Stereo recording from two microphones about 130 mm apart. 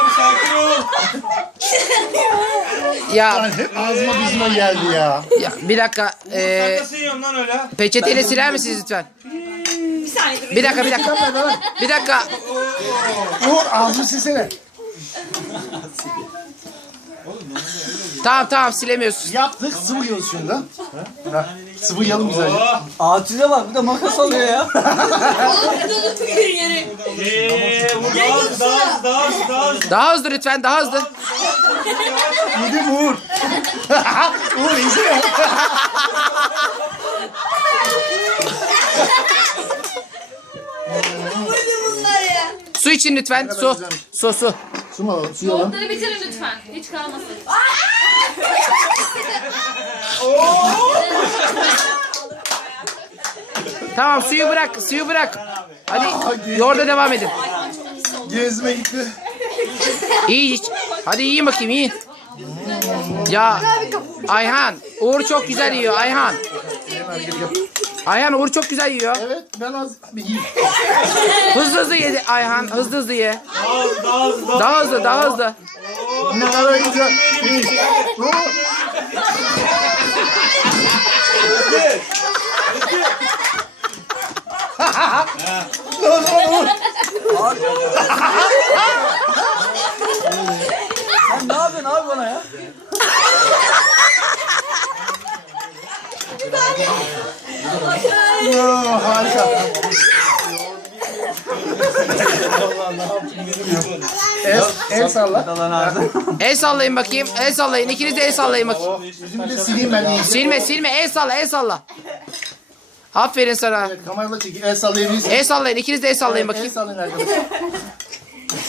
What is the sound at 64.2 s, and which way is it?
Speech, 10° left (ahead or behind).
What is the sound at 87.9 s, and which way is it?
Speech, centre (ahead or behind).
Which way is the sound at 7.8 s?
5° left (ahead or behind).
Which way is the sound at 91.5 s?
15° right (ahead or behind).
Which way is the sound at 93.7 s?
20° left (ahead or behind).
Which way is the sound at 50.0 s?
10° left (ahead or behind).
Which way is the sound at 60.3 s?
10° left (ahead or behind).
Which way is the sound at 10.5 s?
5° left (ahead or behind).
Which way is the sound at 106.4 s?
5° left (ahead or behind).